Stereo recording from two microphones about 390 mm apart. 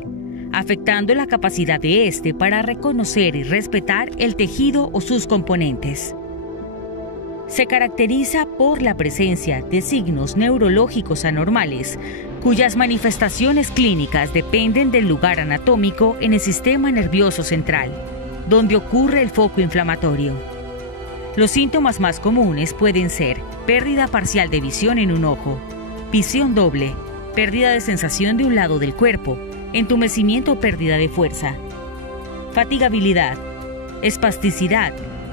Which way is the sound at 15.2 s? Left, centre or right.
Left.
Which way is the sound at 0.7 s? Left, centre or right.
Left.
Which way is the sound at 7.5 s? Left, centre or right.
Centre.